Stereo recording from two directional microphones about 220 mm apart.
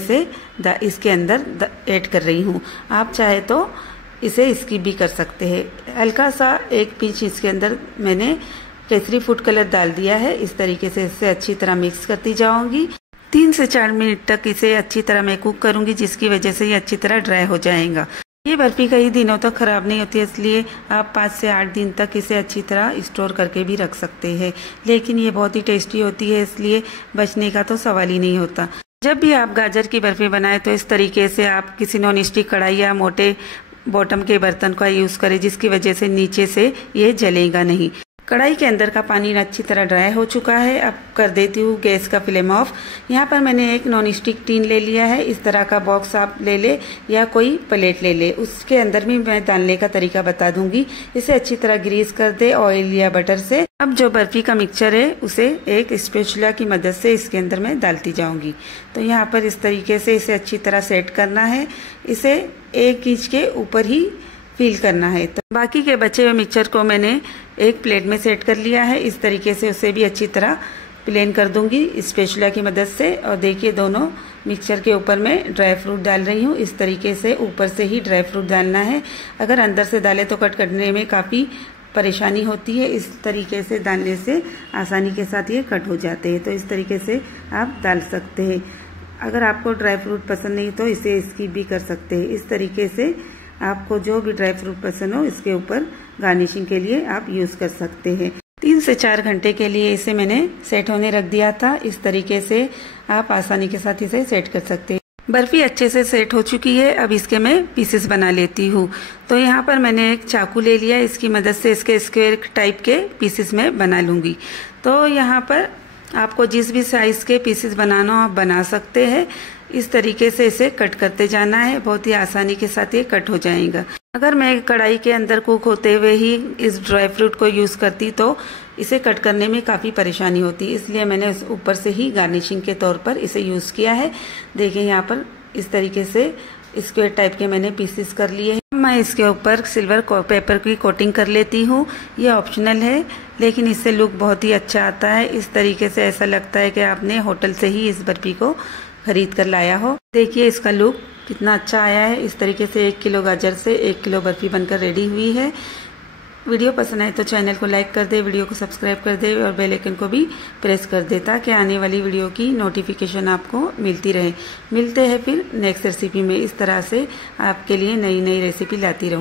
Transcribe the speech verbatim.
से द, इसके अंदर ऐड कर रही हूँ। आप चाहे तो इसे स्किप भी कर सकते हैं। हल्का सा एक पिंच इसके अंदर मैंने केसरी फूड कलर डाल दिया है। इस तरीके से इसे अच्छी तरह मिक्स करती जाऊंगी। तीन से चार मिनट तक इसे अच्छी तरह मैं कुक करूंगी, जिसकी वजह से ये अच्छी तरह ड्राई हो जाएगा। ये बर्फी कई दिनों तक खराब नहीं होती, इसलिए आप पाँच से आठ दिन तक इसे अच्छी तरह स्टोर करके भी रख सकते हैं। लेकिन ये बहुत ही टेस्टी होती है, इसलिए बचने का तो सवाल ही नहीं होता। जब भी आप गाजर की बर्फी बनाएं तो इस तरीके से आप किसी नॉन स्टिक कढ़ाई या मोटे बॉटम के बर्तन का यूज करें, जिसकी वजह से नीचे से ये जलेगा नहीं। कढ़ाई के अंदर का पानी अच्छी तरह ड्राई हो चुका है। अब कर देती हूँ गैस का फ्लेम ऑफ। यहाँ पर मैंने एक नॉन स्टिक टीन ले लिया है। इस तरह का बॉक्स आप ले ले या कोई प्लेट ले ले। उसके अंदर भी मैं डालने का तरीका बता दूंगी। इसे अच्छी तरह ग्रीस कर दे ऑयल या बटर से। अब जो बर्फी का मिक्सचर है उसे एक स्पैचुला की मदद से इसके अंदर मैं डालती जाऊंगी। तो यहाँ पर इस तरीके से इसे अच्छी तरह सेट करना है। इसे एक इंच के ऊपर ही फील करना है। तो बाकी के बचे हुए मिक्सचर को मैंने एक प्लेट में सेट कर लिया है। इस तरीके से उसे भी अच्छी तरह प्लेन कर दूंगी स्पैचुला की मदद से। और देखिए दोनों मिक्सचर के ऊपर मैं ड्राई फ्रूट डाल रही हूँ। इस तरीके से ऊपर से ही ड्राई फ्रूट डालना है। अगर अंदर से डाले तो कट करने में काफ़ी परेशानी होती है। इस तरीके से डालने से आसानी के साथ ये कट हो जाते हैं। तो इस तरीके से आप डाल सकते हैं। अगर आपको ड्राई फ्रूट पसंद नहीं तो इसे स्किप भी कर सकते हैं। इस तरीके से आपको जो भी ड्राई फ्रूट पसंद हो इसके ऊपर गार्निशिंग के लिए आप यूज कर सकते हैं। तीन से चार घंटे के लिए इसे मैंने सेट होने रख दिया था। इस तरीके से आप आसानी के साथ इसे सेट कर सकते हैं। बर्फी अच्छे से सेट हो चुकी है। अब इसके मैं पीसेस बना लेती हूँ। तो यहाँ पर मैंने एक चाकू ले लिया। इसकी मदद से इसके स्क्वायर टाइप के पीसेस मैं बना लूंगी। तो यहाँ पर आपको जिस भी साइज के पीसेस बनाना हो आप बना सकते हैं। इस तरीके से इसे कट करते जाना है। बहुत ही आसानी के साथ ये कट हो जाएगा। अगर मैं कढ़ाई के अंदर कुक होते हुए ही इस ड्राई फ्रूट को यूज करती तो इसे कट करने में काफ़ी परेशानी होती, इसलिए मैंने ऊपर से ही गार्निशिंग के तौर पर इसे यूज़ किया है। देखिए यहाँ पर इस तरीके से स्क्वायर टाइप के मैंने पीसेस कर लिए हैं। मैं इसके ऊपर सिल्वर पेपर की कोटिंग कर लेती हूँ। ये ऑप्शनल है, लेकिन इससे लुक बहुत ही अच्छा आता है। इस तरीके से ऐसा लगता है कि आपने होटल से ही इस बर्फी को खरीद कर लाया हो। देखिए इसका लुक कितना अच्छा आया है। इस तरीके से एक किलो गाजर से एक किलो बर्फी बनकर रेडी हुई है। वीडियो पसंद आए तो चैनल को लाइक कर दे, वीडियो को सब्सक्राइब कर दे और बेल आइकन को भी प्रेस कर दे, ताकि आने वाली वीडियो की नोटिफिकेशन आपको मिलती रहे। मिलते हैं फिर नेक्स्ट रेसिपी में। इस तरह से आपके लिए नई नई रेसिपी लाती रहूँ।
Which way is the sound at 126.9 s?
35° left (ahead or behind).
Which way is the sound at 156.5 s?
20° left (ahead or behind).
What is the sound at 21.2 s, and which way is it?
A woman's voice, 30° left (ahead or behind).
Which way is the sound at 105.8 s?
40° left (ahead or behind).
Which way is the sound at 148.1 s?
30° left (ahead or behind).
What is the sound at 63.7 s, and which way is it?
A woman's voice, 30° left (ahead or behind).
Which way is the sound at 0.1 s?
30° left (ahead or behind).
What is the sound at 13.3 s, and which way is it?
Speech, 40° left (ahead or behind).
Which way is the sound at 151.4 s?
20° left (ahead or behind).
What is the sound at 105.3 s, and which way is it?
Speech, 40° left (ahead or behind).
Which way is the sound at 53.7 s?
40° left (ahead or behind).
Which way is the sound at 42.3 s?
25° left (ahead or behind).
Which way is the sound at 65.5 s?
45° left (ahead or behind).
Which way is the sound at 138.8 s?
35° left (ahead or behind).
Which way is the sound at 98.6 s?
35° left (ahead or behind).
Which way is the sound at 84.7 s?
5° left (ahead or behind).